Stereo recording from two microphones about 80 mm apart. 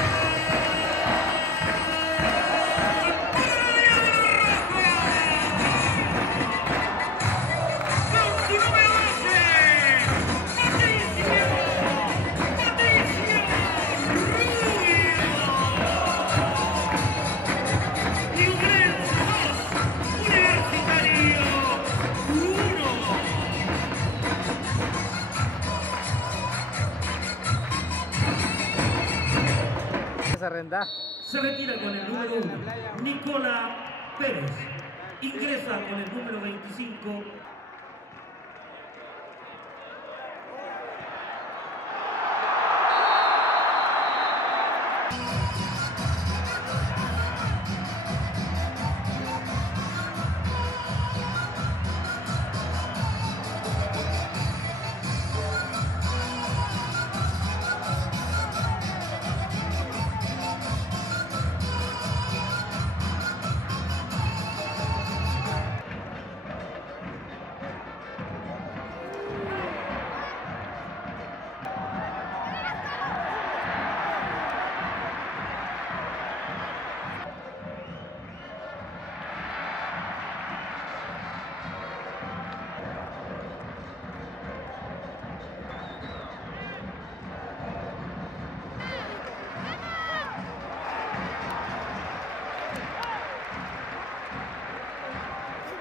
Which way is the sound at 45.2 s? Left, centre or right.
Right.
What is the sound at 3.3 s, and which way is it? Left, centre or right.
Music, left.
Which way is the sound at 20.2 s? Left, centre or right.
Left.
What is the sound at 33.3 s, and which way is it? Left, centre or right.
A man's voice, right.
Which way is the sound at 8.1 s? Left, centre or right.
Left.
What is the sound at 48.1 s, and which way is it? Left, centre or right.
Music, right.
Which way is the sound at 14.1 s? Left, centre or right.
Left.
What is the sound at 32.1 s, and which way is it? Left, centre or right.
A man's voice, left.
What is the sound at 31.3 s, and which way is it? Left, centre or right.
A man's voice, right.